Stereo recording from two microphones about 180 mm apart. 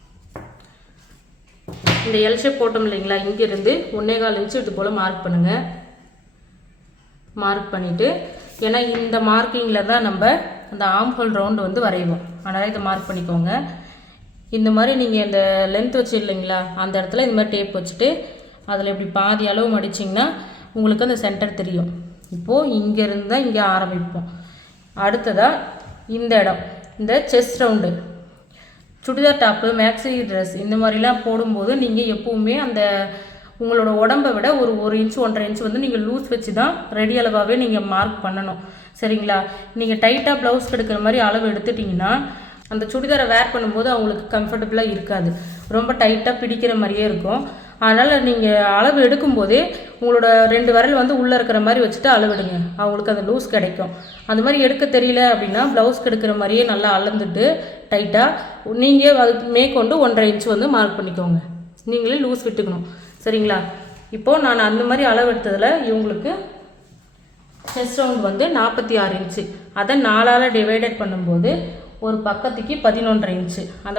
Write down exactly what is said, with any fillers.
இந்த L shape போட்டோம் இல்லைங்களா, இங்கேருந்து ஒன்றே கால் இன்ச்சு இது போல் மார்க் பண்ணுங்கள். மார்க் பண்ணிவிட்டு, ஏன்னா இந்த மார்க்கிங்கில் தான் நம்ம அந்த ஆம் ஹோல் ரவுண்டு வந்து வரைவோம், அதனால் இதை மார்க் பண்ணிக்கோங்க. இந்த மாதிரி நீங்கள் இந்த லென்த் வச்சு இல்லைங்களா, அந்த இடத்துல இந்த மாதிரி டேப் வச்சுட்டு அதில் இப்படி பாதி அளவு மடிச்சிங்கன்னா உங்களுக்கு அந்த சென்டர் தெரியும். இப்போது இங்கேருந்து தான் இங்கே ஆரம்பிப்போம். அடுத்ததாக இந்த இடம், இந்த chest round, churidar top, maxi dress இந்த மாதிரிலாம் போடும்போது நீங்கள் எப்போவுமே அந்த உங்களோட உடம்பை விட ஒரு ஒரு இன்ச்சு ஒன்றரை இன்ச்சு வந்து நீங்கள் லூஸ் வச்சு தான் ரெடி அளவாகவே நீங்கள் மார்க் பண்ணணும், சரிங்களா? நீங்கள் டைட்டாக ப்ளவுஸ் எடுக்கிற மாதிரி அளவு எடுத்துட்டிங்கன்னா அந்த சுடிதாரை வேர் பண்ணும்போது அவங்களுக்கு கம்ஃபர்டபுளாக இருக்காது, ரொம்ப டைட்டாக பிடிக்கிற மாதிரியே இருக்கும். அதனால் நீங்கள் அளவு எடுக்கும்போதே உங்களோட ரெண்டு விரல் வந்து உள்ளே இருக்கிற மாதிரி வச்சுட்டு அளவெடுங்க, அவங்களுக்கு அந்த லூஸ் கிடைக்கும். அந்த மாதிரி எடுக்க தெரியல அப்படின்னா ப்ளவுஸ்க்கு எடுக்கிற மாதிரியே நல்லா அளந்துட்டு டைட்டாக நீங்கள் அது மேற்கொண்டு ஒன்றரை இன்ச்சு வந்து மார்க் பண்ணிக்கோங்க, நீங்களே லூஸ் விட்டுக்கணும், சரிங்களா? இப்போது நான் அந்த மாதிரி அளவு எடுத்ததில் இவங்களுக்கு செஸ்ட் ரவுண்ட் வந்து நாற்பத்தி ஆறு இன்ச்சு, அதை நாலால் டிவைடட் பண்ணும்போது ஒரு பக்கத்துக்கு பதினொன்றரை இன்ச்சு, அந்த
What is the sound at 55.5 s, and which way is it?
A woman's voice, 20° left (ahead or behind).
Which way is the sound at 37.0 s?
10° left (ahead or behind).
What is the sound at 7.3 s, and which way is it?
A woman's voice, 20° left (ahead or behind).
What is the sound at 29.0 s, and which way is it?
A woman's voice, 15° left (ahead or behind).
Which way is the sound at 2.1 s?
10° left (ahead or behind).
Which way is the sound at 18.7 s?
30° left (ahead or behind).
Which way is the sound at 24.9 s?
15° left (ahead or behind).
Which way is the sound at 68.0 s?
20° left (ahead or behind).